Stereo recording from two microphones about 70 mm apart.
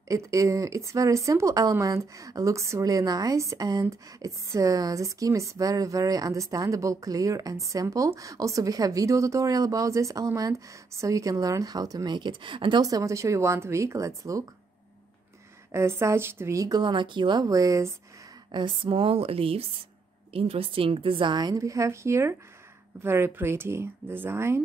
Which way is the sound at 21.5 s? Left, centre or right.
Right.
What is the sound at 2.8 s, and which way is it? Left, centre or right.
Speech, right.